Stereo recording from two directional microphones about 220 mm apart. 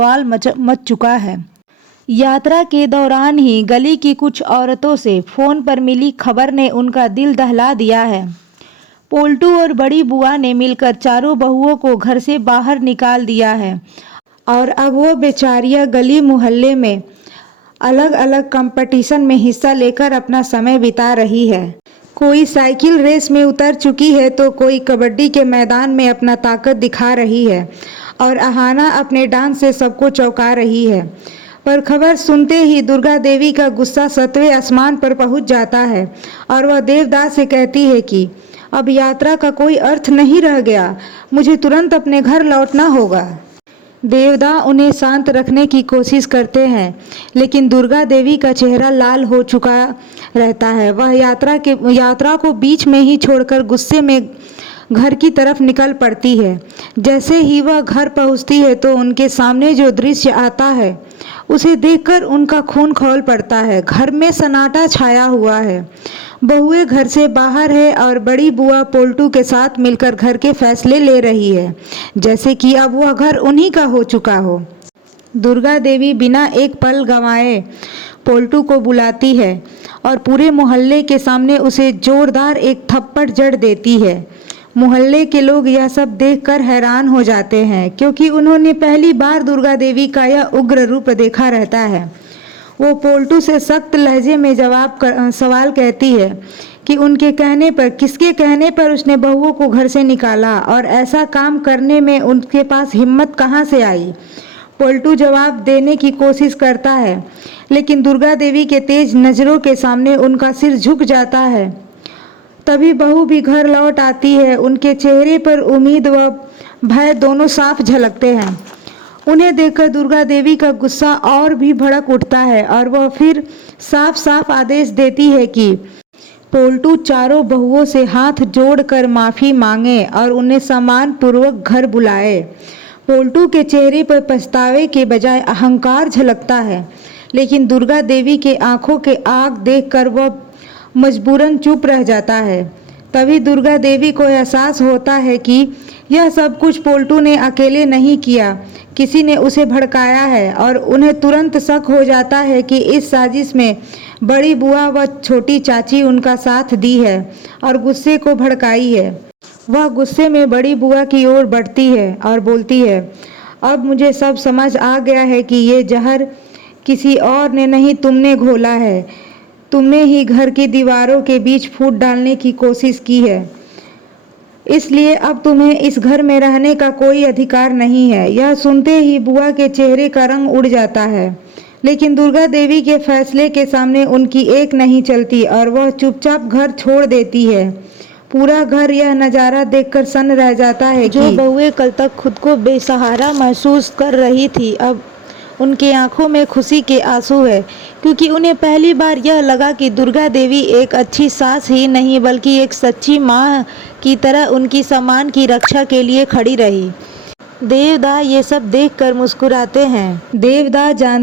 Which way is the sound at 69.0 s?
40° right (ahead or behind).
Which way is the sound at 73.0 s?
40° right (ahead or behind).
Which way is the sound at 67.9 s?
65° right (ahead or behind).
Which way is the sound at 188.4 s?
40° right (ahead or behind).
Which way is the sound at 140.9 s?
40° right (ahead or behind).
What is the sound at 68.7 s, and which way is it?
Speech, 60° right (ahead or behind).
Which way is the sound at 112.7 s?
45° right (ahead or behind).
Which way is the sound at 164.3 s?
40° right (ahead or behind).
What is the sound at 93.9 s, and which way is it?
Speech, 45° right (ahead or behind).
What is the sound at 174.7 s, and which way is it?
Speech, 40° right (ahead or behind).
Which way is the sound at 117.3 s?
40° right (ahead or behind).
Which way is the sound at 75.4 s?
45° right (ahead or behind).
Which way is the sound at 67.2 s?
60° right (ahead or behind).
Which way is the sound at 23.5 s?
35° right (ahead or behind).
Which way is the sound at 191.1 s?
35° right (ahead or behind).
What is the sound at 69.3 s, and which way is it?
A man's voice, 65° right (ahead or behind).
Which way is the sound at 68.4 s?
40° right (ahead or behind).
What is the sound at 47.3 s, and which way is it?
Speech, 40° right (ahead or behind).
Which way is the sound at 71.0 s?
40° right (ahead or behind).